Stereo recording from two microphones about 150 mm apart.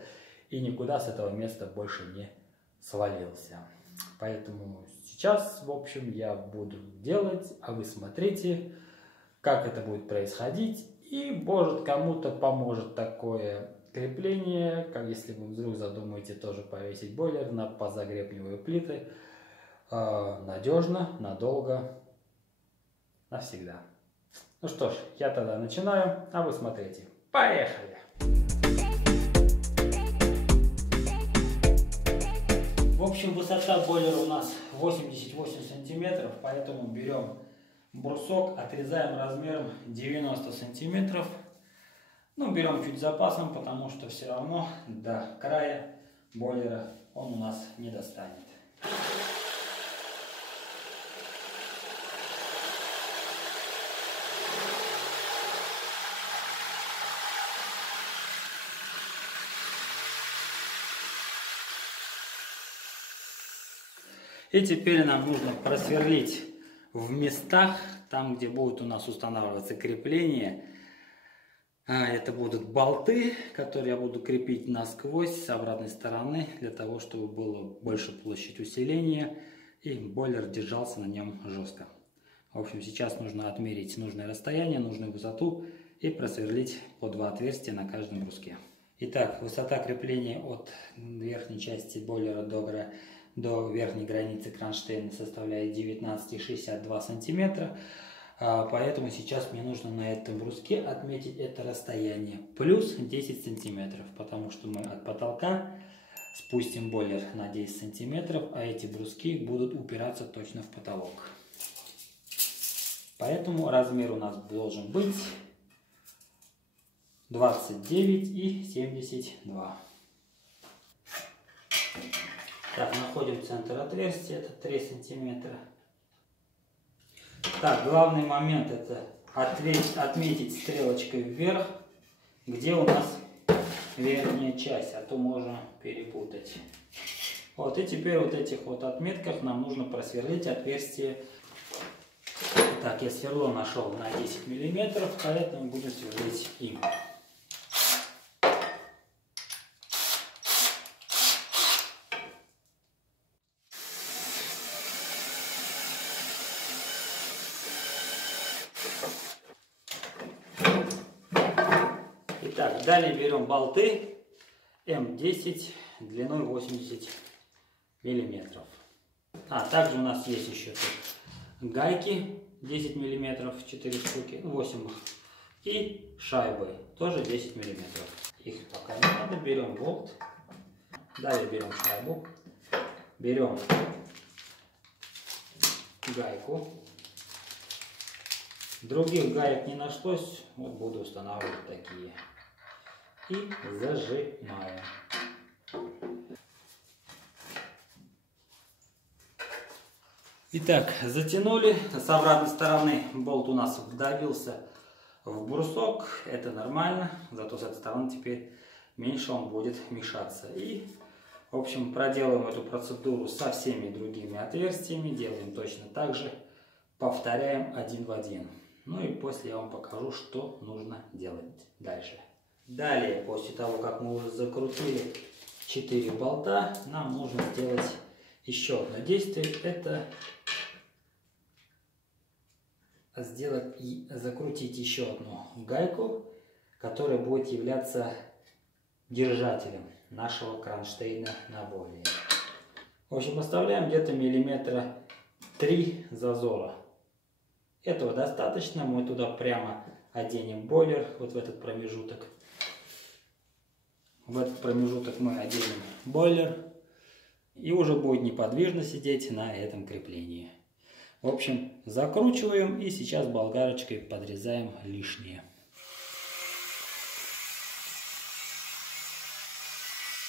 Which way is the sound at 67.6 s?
90° left.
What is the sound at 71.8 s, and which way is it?
Speech, 90° left.